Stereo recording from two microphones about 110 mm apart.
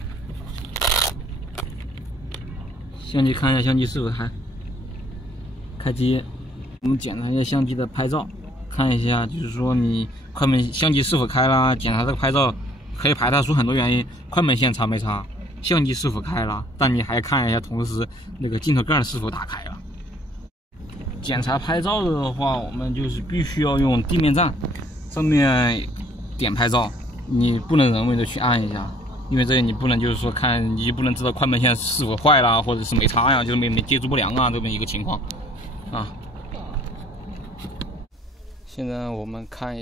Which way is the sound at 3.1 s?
45° left (ahead or behind).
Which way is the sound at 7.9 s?
45° left (ahead or behind).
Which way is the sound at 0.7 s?
30° left (ahead or behind).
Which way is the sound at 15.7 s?
35° left (ahead or behind).